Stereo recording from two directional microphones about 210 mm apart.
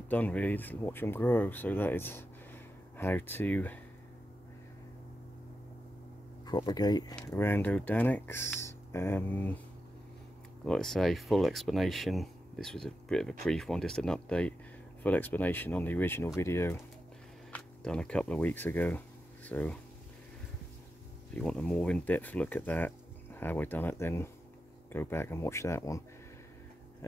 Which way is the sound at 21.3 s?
5° left (ahead or behind).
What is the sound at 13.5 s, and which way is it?
Speech, centre (ahead or behind).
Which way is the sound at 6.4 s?
20° left (ahead or behind).